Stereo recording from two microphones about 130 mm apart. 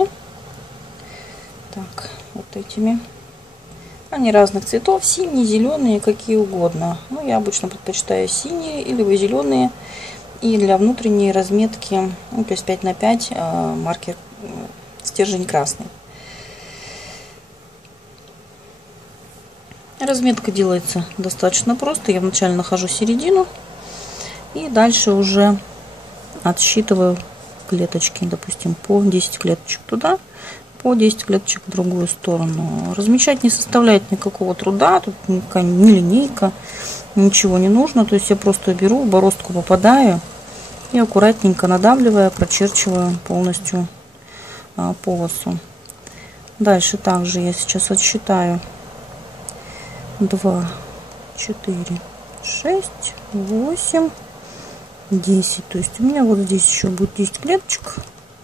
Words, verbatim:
Так, вот этими. Они разных цветов, синие, зеленые, какие угодно. Ну, я обычно предпочитаю синие или зеленые. И для внутренней разметки, ну, то есть пять на пять, э, маркер э, стержень красный. Разметка делается достаточно просто. Я вначале нахожу середину и дальше уже отсчитываю клеточки, допустим, по десять клеточек туда, по десять клеточек в другую сторону. Размечать не составляет никакого труда, тут ни линейка, ничего не нужно. То есть я просто беру, в бороздку попадаю и аккуратненько надавливая прочерчиваю полностью а, полосу. Дальше также я сейчас отсчитаю два, четыре, шесть, восемь, десять. То есть у меня вот здесь еще будет десять клеточек.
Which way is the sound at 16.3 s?
5° left (ahead or behind).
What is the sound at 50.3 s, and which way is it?
Speech, 20° right (ahead or behind).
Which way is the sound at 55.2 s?
20° right (ahead or behind).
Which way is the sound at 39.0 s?
15° right (ahead or behind).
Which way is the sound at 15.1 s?
Centre (ahead or behind).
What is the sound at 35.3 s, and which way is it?
Speech, 20° right (ahead or behind).